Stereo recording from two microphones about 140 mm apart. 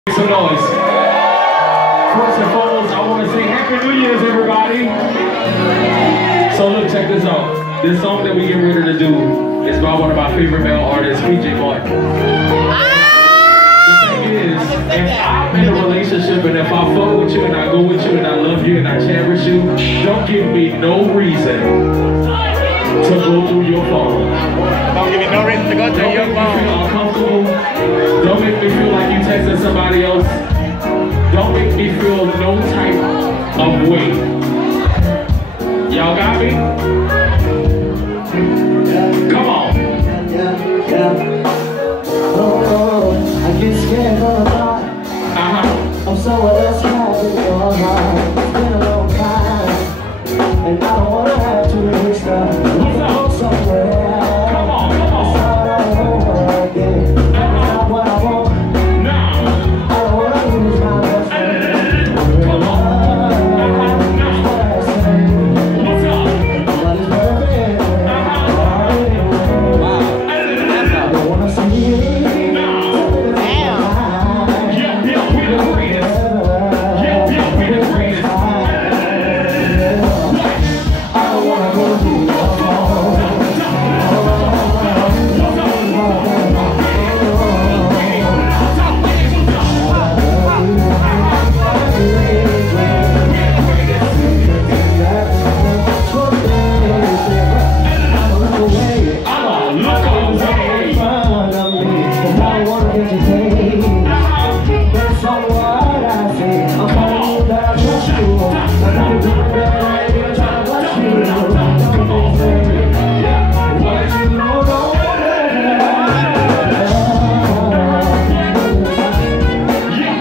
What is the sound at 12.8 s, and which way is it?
Crowd, 30° right (ahead or behind).